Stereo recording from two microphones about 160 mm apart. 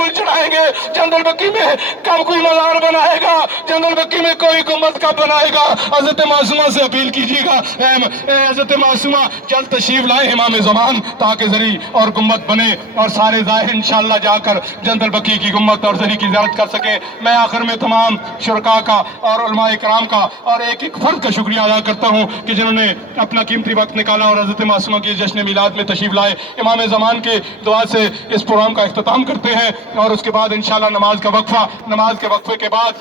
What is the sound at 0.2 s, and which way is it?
A man's voice, 10° right (ahead or behind).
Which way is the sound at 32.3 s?
35° right (ahead or behind).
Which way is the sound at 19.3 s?
25° right (ahead or behind).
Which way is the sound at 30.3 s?
15° right (ahead or behind).